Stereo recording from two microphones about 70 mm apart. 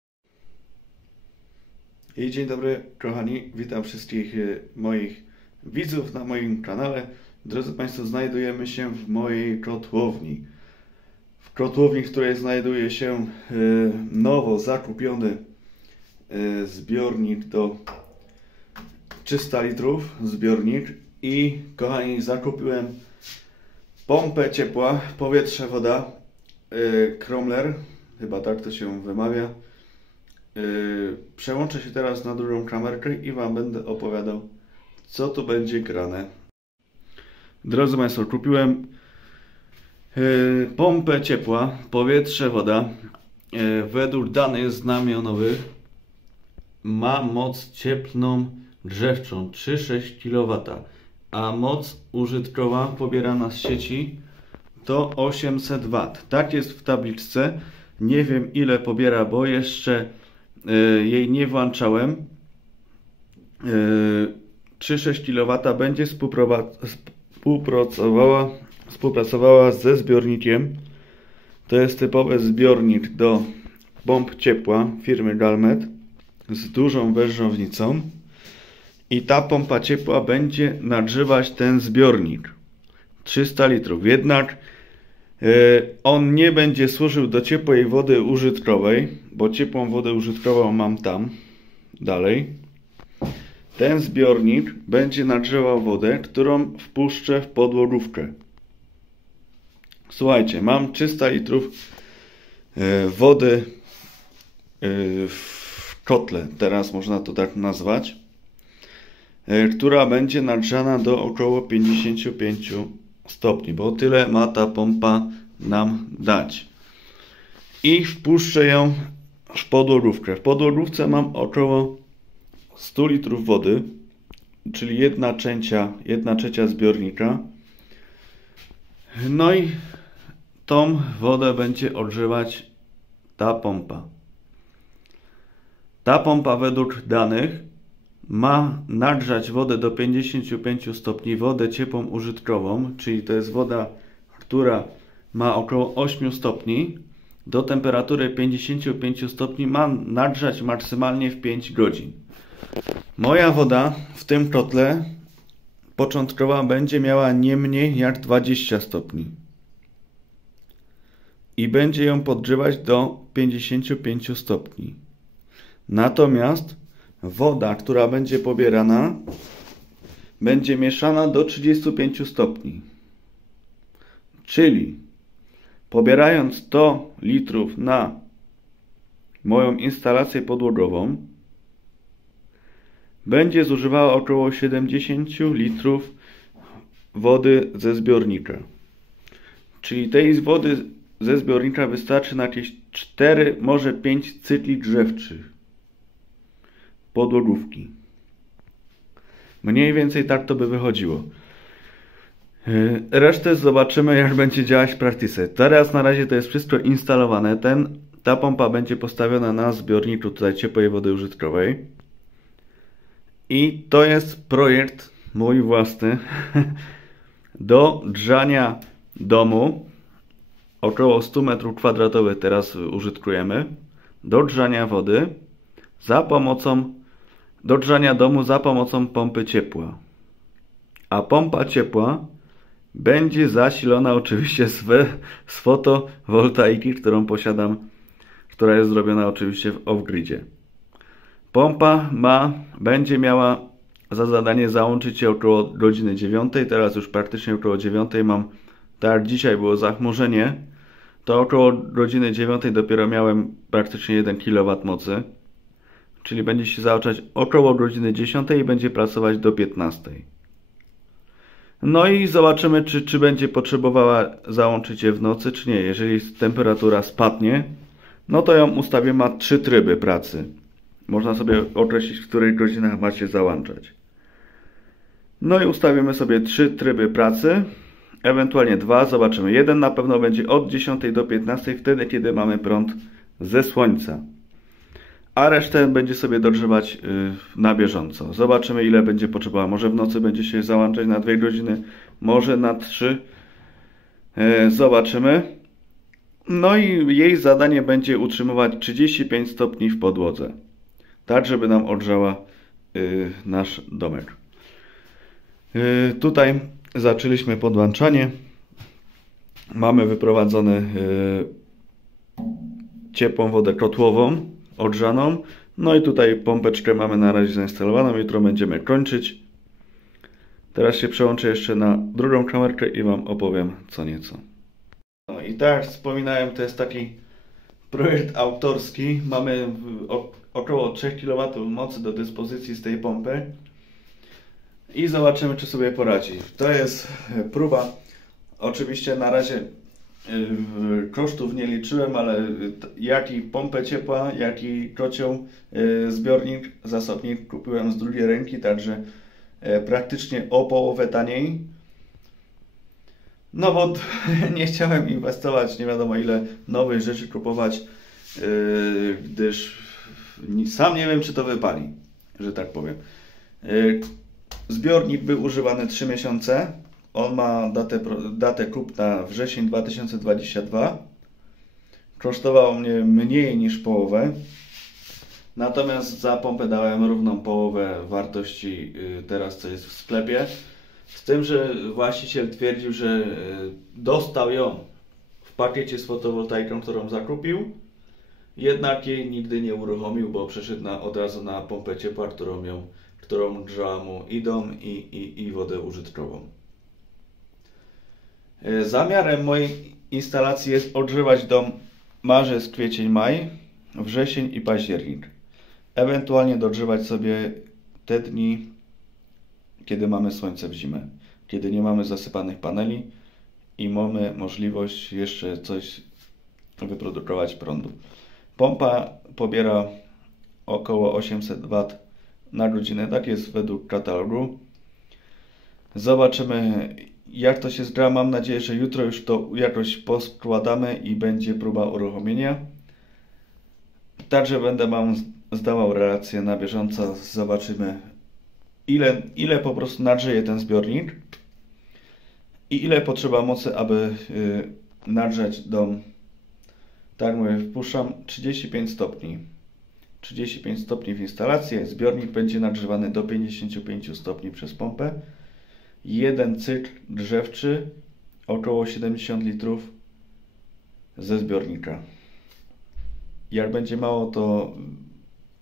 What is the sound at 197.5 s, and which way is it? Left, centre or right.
Speech, right.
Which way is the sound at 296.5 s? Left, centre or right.
Right.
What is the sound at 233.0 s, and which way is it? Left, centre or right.
Speech, right.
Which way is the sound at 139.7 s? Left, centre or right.
Right.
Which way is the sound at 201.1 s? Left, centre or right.
Centre.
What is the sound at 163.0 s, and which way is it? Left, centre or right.
Speech, centre.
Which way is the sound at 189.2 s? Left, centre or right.
Centre.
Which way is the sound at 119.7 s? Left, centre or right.
Right.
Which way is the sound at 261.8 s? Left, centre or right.
Right.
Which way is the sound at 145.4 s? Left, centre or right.
Right.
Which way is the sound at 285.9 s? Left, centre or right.
Centre.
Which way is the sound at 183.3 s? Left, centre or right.
Right.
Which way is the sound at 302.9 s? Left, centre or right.
Centre.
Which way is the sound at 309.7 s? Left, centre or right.
Centre.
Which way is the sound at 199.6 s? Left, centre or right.
Right.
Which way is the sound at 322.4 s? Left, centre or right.
Right.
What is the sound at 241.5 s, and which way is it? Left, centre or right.
Speech, right.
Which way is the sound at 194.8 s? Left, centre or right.
Right.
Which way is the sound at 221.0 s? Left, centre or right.
Centre.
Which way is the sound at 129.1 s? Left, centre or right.
Centre.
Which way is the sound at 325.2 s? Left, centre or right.
Centre.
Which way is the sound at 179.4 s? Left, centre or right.
Right.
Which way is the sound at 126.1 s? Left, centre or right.
Right.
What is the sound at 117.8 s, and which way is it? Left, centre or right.
Speech, centre.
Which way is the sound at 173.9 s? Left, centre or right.
Right.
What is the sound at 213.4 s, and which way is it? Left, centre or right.
Speech, right.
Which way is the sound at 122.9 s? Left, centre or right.
Right.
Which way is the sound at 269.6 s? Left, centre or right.
Right.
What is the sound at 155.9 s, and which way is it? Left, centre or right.
Speech, centre.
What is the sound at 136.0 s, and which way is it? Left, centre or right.
A man's voice, right.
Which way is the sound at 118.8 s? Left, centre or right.
Right.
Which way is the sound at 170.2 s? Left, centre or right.
Centre.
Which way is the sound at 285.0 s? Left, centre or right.
Right.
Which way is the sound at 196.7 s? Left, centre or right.
Right.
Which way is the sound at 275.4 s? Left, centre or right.
Right.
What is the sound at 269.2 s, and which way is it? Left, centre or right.
Speech, right.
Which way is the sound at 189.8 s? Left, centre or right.
Centre.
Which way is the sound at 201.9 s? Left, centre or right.
Right.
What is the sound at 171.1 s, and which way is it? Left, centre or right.
Speech, right.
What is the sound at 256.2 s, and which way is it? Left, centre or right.
Speech, right.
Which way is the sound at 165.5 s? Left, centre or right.
Centre.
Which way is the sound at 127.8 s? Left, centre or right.
Right.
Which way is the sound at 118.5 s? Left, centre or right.
Right.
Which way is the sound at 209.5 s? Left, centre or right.
Centre.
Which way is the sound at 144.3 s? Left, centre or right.
Right.